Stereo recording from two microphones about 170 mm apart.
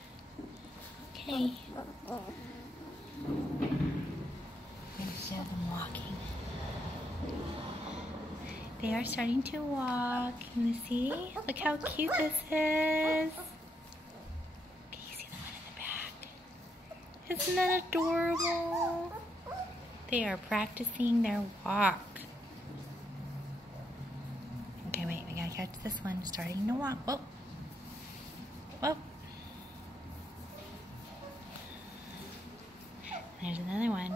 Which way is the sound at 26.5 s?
20° right (ahead or behind).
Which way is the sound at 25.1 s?
15° right (ahead or behind).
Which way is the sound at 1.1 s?
Centre (ahead or behind).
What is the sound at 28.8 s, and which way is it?
A woman's voice, 20° right (ahead or behind).